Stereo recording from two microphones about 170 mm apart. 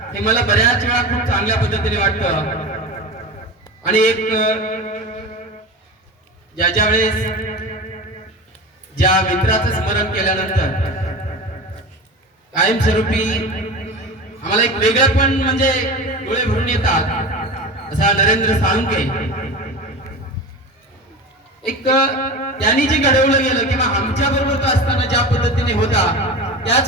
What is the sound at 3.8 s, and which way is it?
A man's voice, 50° left (ahead or behind).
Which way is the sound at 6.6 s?
50° left (ahead or behind).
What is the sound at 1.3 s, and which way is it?
A man's voice, 50° left (ahead or behind).